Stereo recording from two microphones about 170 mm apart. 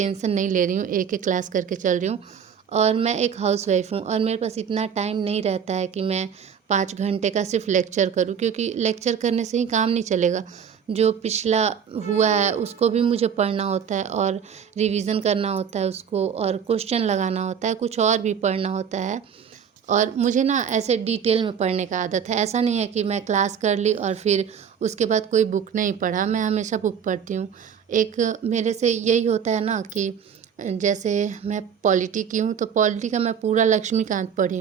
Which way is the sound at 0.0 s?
40° right (ahead or behind).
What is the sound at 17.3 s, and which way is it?
A woman's voice, 40° right (ahead or behind).